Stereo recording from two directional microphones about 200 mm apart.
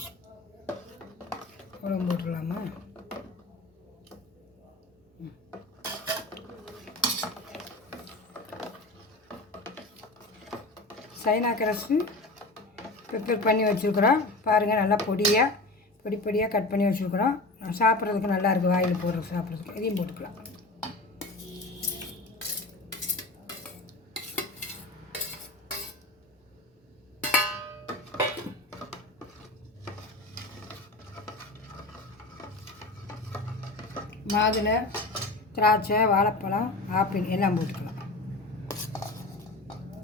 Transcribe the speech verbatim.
குழம்பு போட்டுடலாமா? China கிரஸ்ஸு prepare பண்ணி வச்சுருக்குறோம். பாருங்கள், நல்லா பொடியாக பொடி பொடியாக கட் பண்ணி வச்சுருக்குறோம். சாப்பிட்றதுக்கு நல்லாயிருக்கு, வாயில் போடுற சாப்பிட்றதுக்கு. இதையும் போட்டுக்கலாம். மாதுளை, திராட்சை, வாழைப்பழம், ஆப்பிள் எல்லாம் போட்டுக்கலாம்.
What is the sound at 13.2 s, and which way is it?
A woman's voice, 45° left (ahead or behind).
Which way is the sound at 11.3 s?
45° left (ahead or behind).